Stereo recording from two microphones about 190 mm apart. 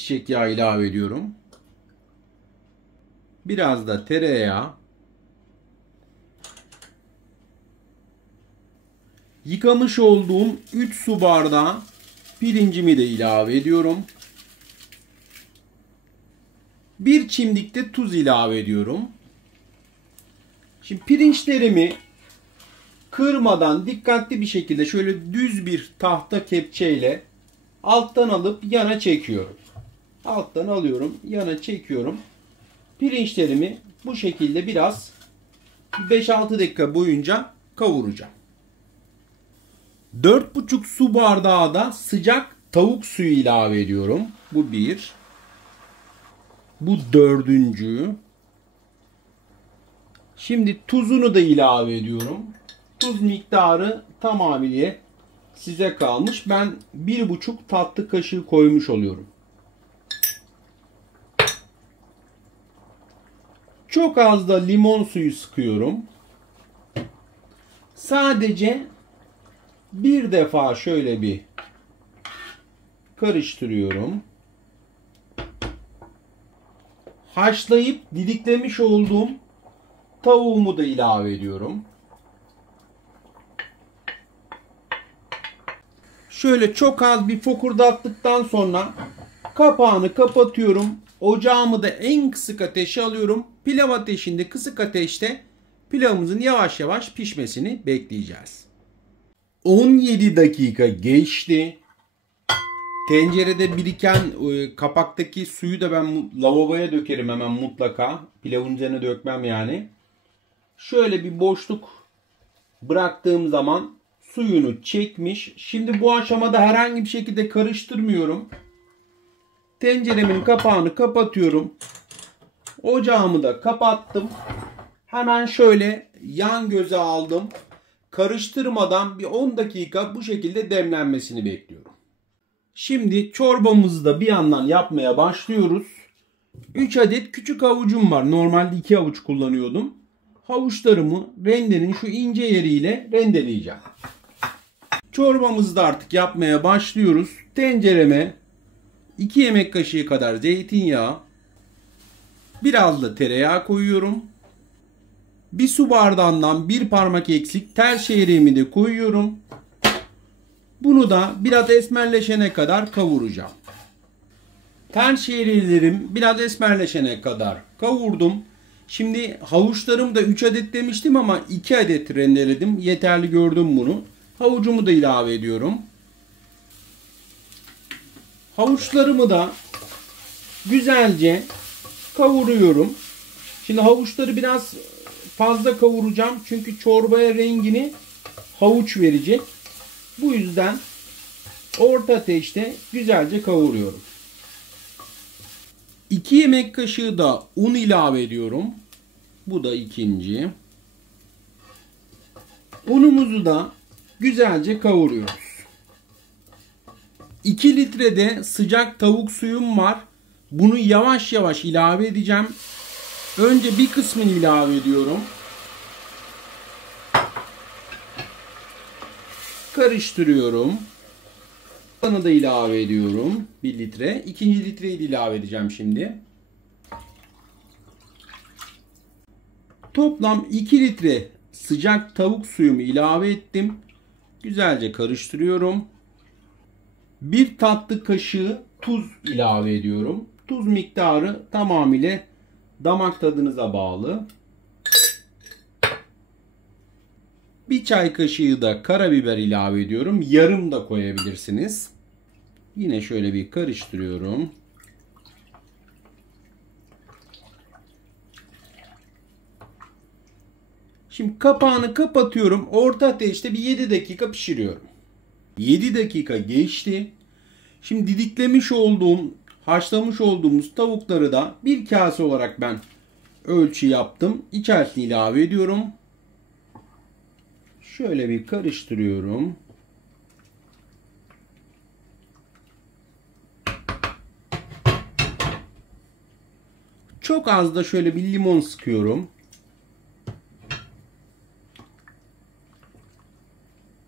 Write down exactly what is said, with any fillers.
çiçek yağı ilave ediyorum. Biraz da tereyağı. Yıkamış olduğum üç su bardağı pirincimi de ilave ediyorum. Bir çimdik de tuz ilave ediyorum. Şimdi pirinçlerimi kırmadan dikkatli bir şekilde şöyle düz bir tahta kepçeyle alttan alıp yana çekiyorum. Alttan alıyorum, yana çekiyorum. Pirinçlerimi bu şekilde biraz beş altı dakika boyunca kavuracağım. dört buçuk su bardağı da sıcak tavuk suyu ilave ediyorum. Bu bir. Bu dördüncü. Şimdi tuzunu da ilave ediyorum. Tuz miktarı tamamıyla size kalmış. Ben bir buçuk tatlı kaşığı koymuş oluyorum. Çok az da limon suyu sıkıyorum. Sadece bir defa şöyle bir karıştırıyorum. Haşlayıp didiklemiş olduğum tavuğumu da ilave ediyorum. Şöyle çok az bir fokurdattıktan sonra kapağını kapatıyorum. Ocağımı da en kısık ateşe alıyorum. Pilav ateşinde kısık ateşte pilavımızın yavaş yavaş pişmesini bekleyeceğiz. on yedi dakika geçti. Tencerede biriken e, kapaktaki suyu da ben lavaboya dökerim hemen mutlaka. Pilavın üzerine dökmem yani. Şöyle bir boşluk bıraktığım zaman suyunu çekmiş. Şimdi bu aşamada herhangi bir şekilde karıştırmıyorum. Tenceremin kapağını kapatıyorum. Ocağımı da kapattım. Hemen şöyle yan göze aldım. Karıştırmadan bir on dakika bu şekilde demlenmesini bekliyorum. Şimdi çorbamızı da bir yandan yapmaya başlıyoruz. üç adet küçük havucum var. Normalde iki havuç kullanıyordum. Havuçlarımı rendenin şu ince yeriyle rendeleyeceğim. Çorbamızı da artık yapmaya başlıyoruz. Tencereme iki yemek kaşığı kadar zeytinyağı, biraz da tereyağı koyuyorum. Bir su bardağından bir parmak eksik tel şehriyemi de koyuyorum. Bunu da biraz esmerleşene kadar kavuracağım. Tel şehriyelerim biraz esmerleşene kadar kavurdum. Şimdi havuçlarım da üç adet demiştim ama iki adet rendeledim. Yeterli gördüm bunu. Havucumu da ilave ediyorum. Havuçlarımı da güzelce kavuruyorum. Şimdi havuçları biraz fazla kavuracağım. Çünkü çorbaya rengini havuç verecek. Bu yüzden orta ateşte güzelce kavuruyorum. iki yemek kaşığı da un ilave ediyorum. Bu da ikinci. Unumuzu da güzelce kavuruyoruz. iki litrede sıcak tavuk suyum var. Bunu yavaş yavaş ilave edeceğim. Önce bir kısmını ilave ediyorum. Karıştırıyorum. Bunu da ilave ediyorum. bir litre. ikinci litreyi de ilave edeceğim şimdi. Toplam iki litre sıcak tavuk suyumu ilave ettim. Güzelce karıştırıyorum. bir tatlı kaşığı tuz ilave ediyorum. Tuz miktarı tamamıyla damak tadınıza bağlı. bir çay kaşığı da karabiber ilave ediyorum. Yarım da koyabilirsiniz. Yine şöyle bir karıştırıyorum. Şimdi kapağını kapatıyorum. Orta ateşte bir yedi dakika pişiriyorum. yedi dakika geçti. Şimdi didiklemiş olduğum, haşlamış olduğumuz tavukları da bir kase olarak ben ölçü yaptım. İçerisine ilave ediyorum. Şöyle bir karıştırıyorum. Çok az da şöyle bir limon sıkıyorum.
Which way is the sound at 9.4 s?
65° right (ahead or behind).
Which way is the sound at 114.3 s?
35° right (ahead or behind).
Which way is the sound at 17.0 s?
65° right (ahead or behind).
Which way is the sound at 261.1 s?
65° right (ahead or behind).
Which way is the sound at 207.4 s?
55° right (ahead or behind).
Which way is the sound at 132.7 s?
50° right (ahead or behind).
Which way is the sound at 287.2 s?
65° right (ahead or behind).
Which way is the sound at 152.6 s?
65° right (ahead or behind).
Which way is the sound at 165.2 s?
65° right (ahead or behind).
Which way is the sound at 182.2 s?
50° right (ahead or behind).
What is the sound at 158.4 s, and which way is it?
Speech, 70° right (ahead or behind).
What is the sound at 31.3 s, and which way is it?
Speech, 50° right (ahead or behind).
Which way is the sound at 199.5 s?
65° right (ahead or behind).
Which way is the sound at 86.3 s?
65° right (ahead or behind).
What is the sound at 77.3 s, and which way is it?
Speech, 45° right (ahead or behind).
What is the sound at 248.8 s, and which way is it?
Speech, 65° right (ahead or behind).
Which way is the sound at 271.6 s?
60° right (ahead or behind).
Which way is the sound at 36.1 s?
45° right (ahead or behind).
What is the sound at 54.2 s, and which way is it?
Speech, 50° right (ahead or behind).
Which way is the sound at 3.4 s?
70° right (ahead or behind).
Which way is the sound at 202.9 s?
55° right (ahead or behind).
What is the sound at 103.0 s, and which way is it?
Speech, 65° right (ahead or behind).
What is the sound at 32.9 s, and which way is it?
Speech, 40° right (ahead or behind).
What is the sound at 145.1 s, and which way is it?
Speech, 45° right (ahead or behind).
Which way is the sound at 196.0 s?
65° right (ahead or behind).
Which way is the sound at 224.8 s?
45° right (ahead or behind).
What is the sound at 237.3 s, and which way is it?
Speech, 65° right (ahead or behind).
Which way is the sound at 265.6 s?
65° right (ahead or behind).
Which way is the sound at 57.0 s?
55° right (ahead or behind).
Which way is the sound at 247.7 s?
65° right (ahead or behind).